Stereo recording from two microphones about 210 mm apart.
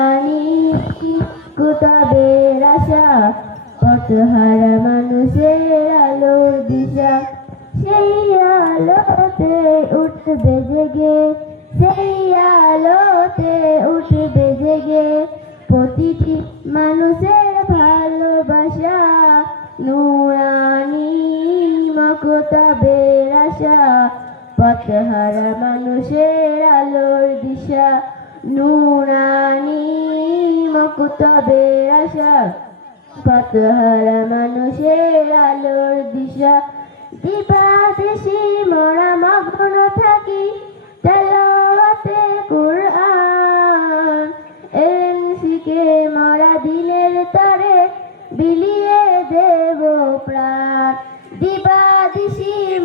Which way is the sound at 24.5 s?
45° left (ahead or behind).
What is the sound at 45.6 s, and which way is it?
Child singing, 50° left (ahead or behind).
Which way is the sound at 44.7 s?
45° left (ahead or behind).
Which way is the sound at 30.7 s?
45° left (ahead or behind).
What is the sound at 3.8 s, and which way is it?
Music, 50° left (ahead or behind).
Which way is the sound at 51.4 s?
50° left (ahead or behind).